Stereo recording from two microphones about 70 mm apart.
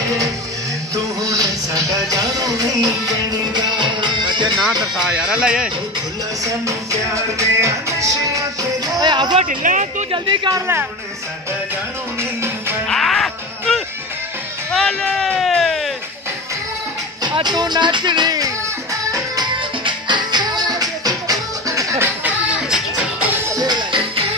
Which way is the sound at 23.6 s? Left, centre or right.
Right.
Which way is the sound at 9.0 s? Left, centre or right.
Right.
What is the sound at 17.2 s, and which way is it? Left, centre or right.
Music, right.